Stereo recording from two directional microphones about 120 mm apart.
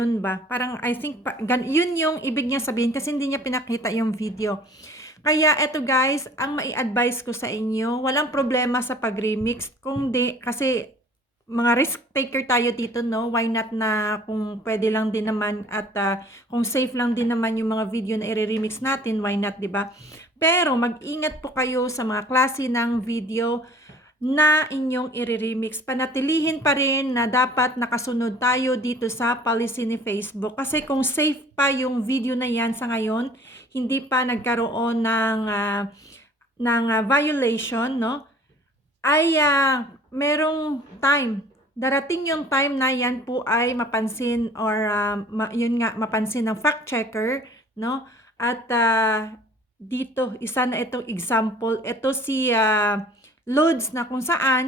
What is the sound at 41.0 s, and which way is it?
A woman's voice, 20° left (ahead or behind).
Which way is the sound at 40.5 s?
35° left (ahead or behind).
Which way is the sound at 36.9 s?
20° left (ahead or behind).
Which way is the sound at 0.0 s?
15° left (ahead or behind).